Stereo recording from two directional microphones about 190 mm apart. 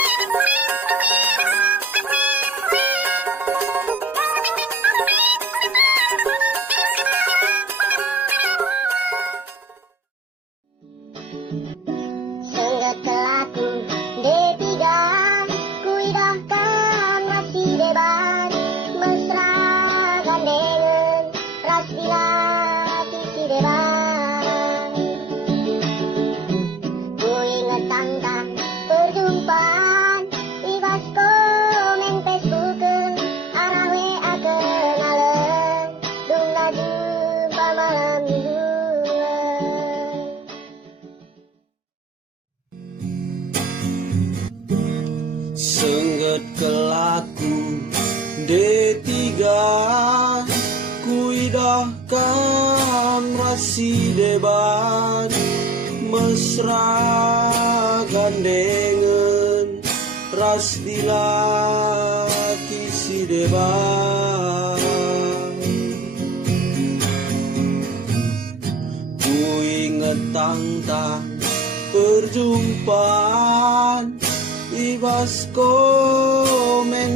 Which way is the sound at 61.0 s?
35° right (ahead or behind).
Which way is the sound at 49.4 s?
35° right (ahead or behind).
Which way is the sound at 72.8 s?
35° right (ahead or behind).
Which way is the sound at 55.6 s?
50° right (ahead or behind).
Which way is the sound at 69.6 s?
35° right (ahead or behind).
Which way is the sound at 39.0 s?
25° right (ahead or behind).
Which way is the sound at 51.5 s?
35° right (ahead or behind).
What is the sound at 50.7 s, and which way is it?
Music, 50° right (ahead or behind).